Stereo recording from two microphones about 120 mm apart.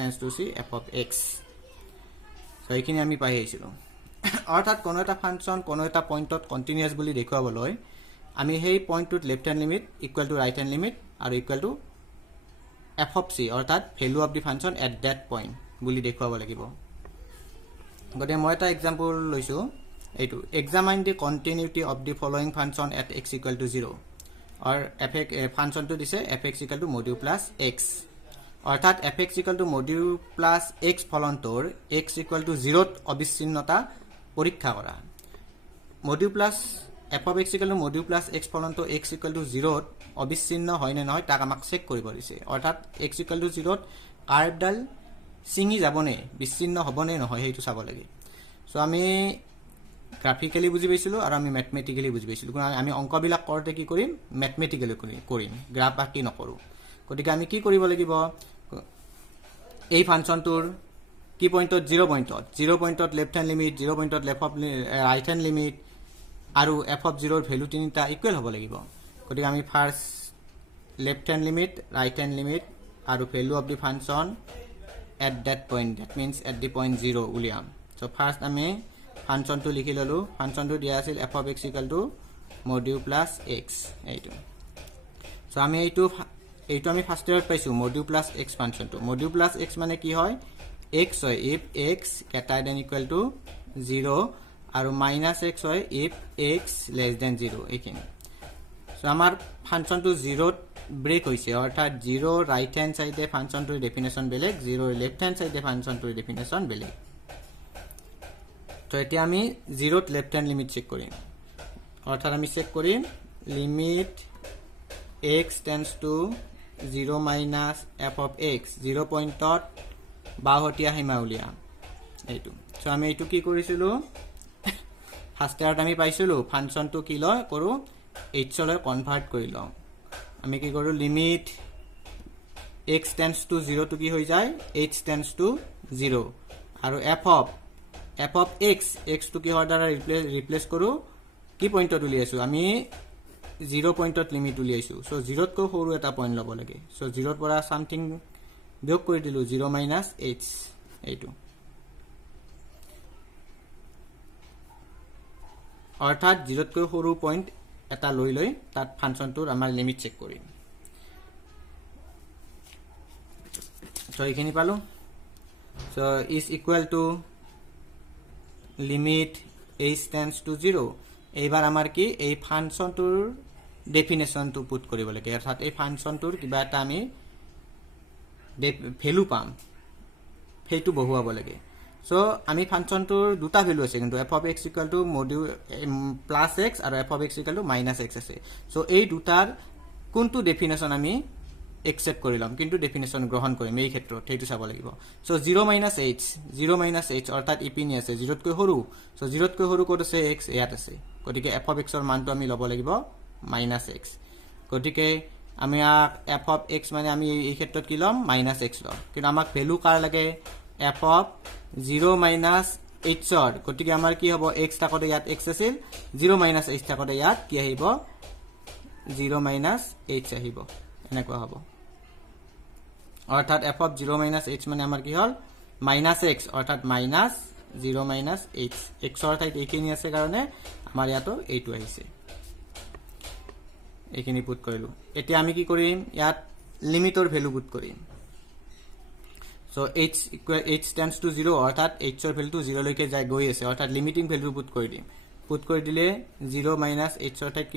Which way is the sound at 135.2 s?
55° right (ahead or behind).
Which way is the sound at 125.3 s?
55° right (ahead or behind).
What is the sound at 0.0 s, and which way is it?
Speech, 45° right (ahead or behind).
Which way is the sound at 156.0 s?
50° right (ahead or behind).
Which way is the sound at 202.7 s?
45° right (ahead or behind).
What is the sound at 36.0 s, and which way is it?
A man's voice, 40° right (ahead or behind).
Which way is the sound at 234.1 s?
45° right (ahead or behind).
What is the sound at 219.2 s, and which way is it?
Speech, 45° right (ahead or behind).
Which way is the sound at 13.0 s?
45° right (ahead or behind).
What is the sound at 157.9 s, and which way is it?
Speech, 50° right (ahead or behind).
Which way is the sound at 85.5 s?
45° right (ahead or behind).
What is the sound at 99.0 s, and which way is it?
Speech, 45° right (ahead or behind).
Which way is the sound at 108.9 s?
45° right (ahead or behind).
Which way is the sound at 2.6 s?
45° right (ahead or behind).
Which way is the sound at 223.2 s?
50° right (ahead or behind).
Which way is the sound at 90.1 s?
50° right (ahead or behind).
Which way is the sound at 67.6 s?
45° right (ahead or behind).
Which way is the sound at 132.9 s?
55° right (ahead or behind).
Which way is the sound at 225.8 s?
50° right (ahead or behind).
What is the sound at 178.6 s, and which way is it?
Speech, 45° right (ahead or behind).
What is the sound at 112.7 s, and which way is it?
Speech, 50° right (ahead or behind).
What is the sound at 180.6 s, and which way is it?
Speech, 45° right (ahead or behind).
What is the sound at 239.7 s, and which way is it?
Speech, 50° right (ahead or behind).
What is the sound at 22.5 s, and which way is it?
A man's voice, 45° right (ahead or behind).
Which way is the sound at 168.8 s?
55° right (ahead or behind).